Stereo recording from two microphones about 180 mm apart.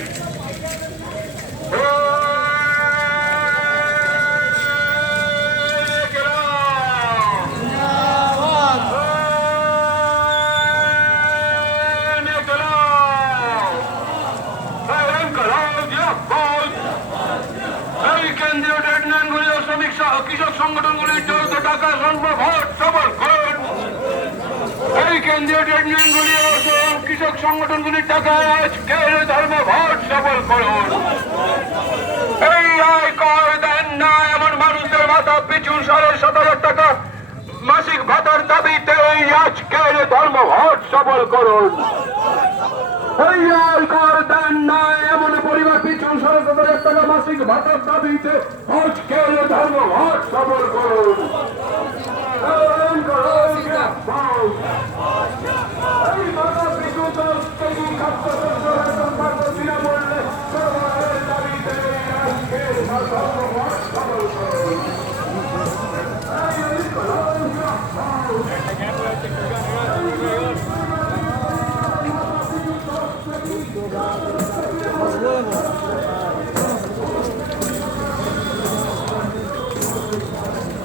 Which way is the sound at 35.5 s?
Centre (ahead or behind).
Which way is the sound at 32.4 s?
5° left (ahead or behind).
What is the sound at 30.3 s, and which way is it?
A man's voice, centre (ahead or behind).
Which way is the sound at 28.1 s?
10° left (ahead or behind).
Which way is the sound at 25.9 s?
75° right (ahead or behind).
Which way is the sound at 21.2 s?
10° left (ahead or behind).